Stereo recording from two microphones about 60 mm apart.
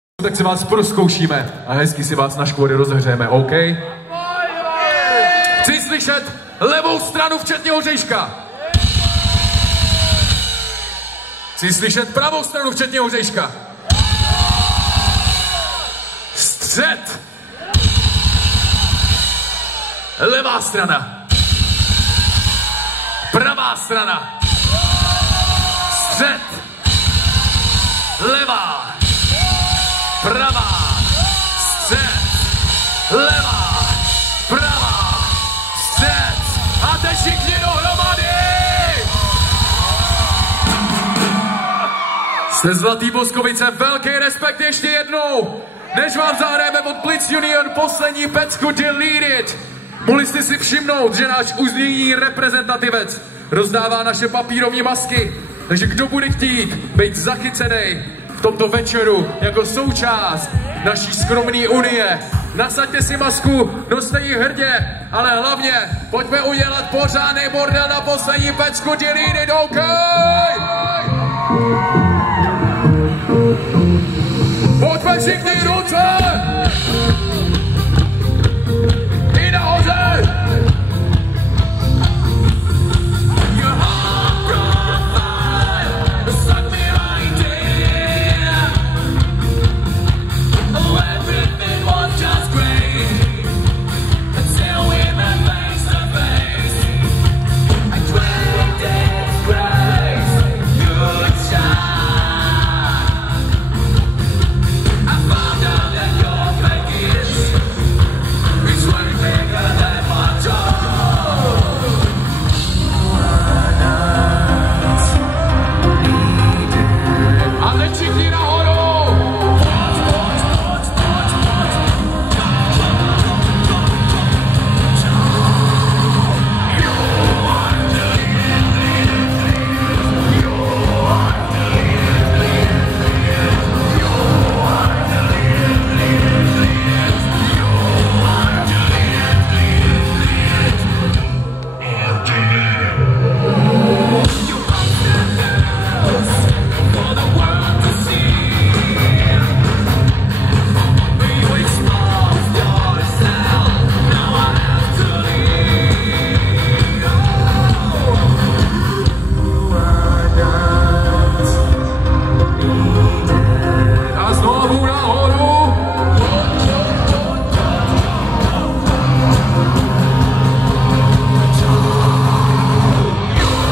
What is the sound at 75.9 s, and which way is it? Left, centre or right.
Music, right.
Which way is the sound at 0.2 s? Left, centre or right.
Right.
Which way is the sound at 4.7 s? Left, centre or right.
Left.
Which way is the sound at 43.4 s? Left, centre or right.
Right.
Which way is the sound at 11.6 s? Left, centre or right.
Right.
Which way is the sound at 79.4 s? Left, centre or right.
Right.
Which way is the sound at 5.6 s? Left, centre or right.
Right.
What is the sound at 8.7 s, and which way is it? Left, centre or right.
Music, right.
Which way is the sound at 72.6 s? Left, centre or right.
Right.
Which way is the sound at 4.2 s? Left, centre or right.
Right.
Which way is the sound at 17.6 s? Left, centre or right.
Right.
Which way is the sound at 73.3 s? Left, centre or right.
Right.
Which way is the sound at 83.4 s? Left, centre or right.
Right.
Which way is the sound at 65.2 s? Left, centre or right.
Right.